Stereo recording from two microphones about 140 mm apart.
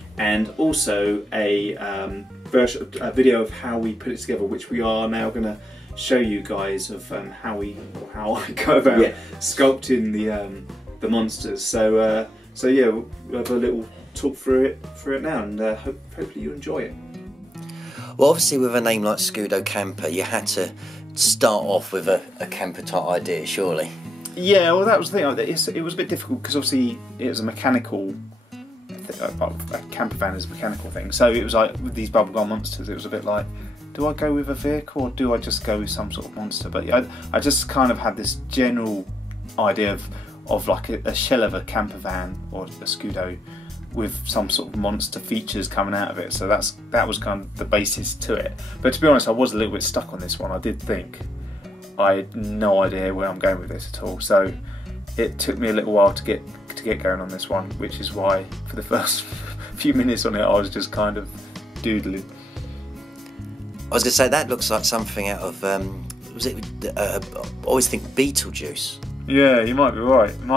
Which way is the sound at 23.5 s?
Centre (ahead or behind).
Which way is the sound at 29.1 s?
Centre (ahead or behind).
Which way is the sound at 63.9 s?
Centre (ahead or behind).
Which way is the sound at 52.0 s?
Centre (ahead or behind).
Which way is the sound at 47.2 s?
5° right (ahead or behind).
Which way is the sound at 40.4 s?
5° right (ahead or behind).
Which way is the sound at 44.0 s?
10° right (ahead or behind).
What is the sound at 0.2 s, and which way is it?
Speech, centre (ahead or behind).